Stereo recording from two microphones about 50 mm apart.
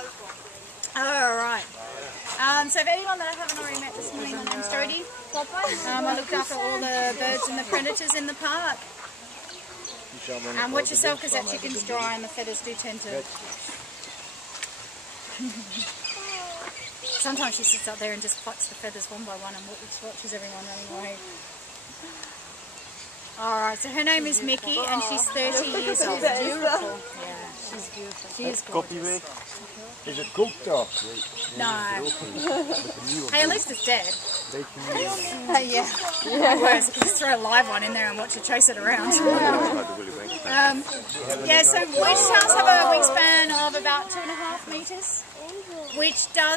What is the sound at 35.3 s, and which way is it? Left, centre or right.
Speech, left.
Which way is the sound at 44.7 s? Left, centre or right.
Left.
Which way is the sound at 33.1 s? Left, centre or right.
Left.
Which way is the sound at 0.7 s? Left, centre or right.
Left.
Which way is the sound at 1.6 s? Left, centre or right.
Right.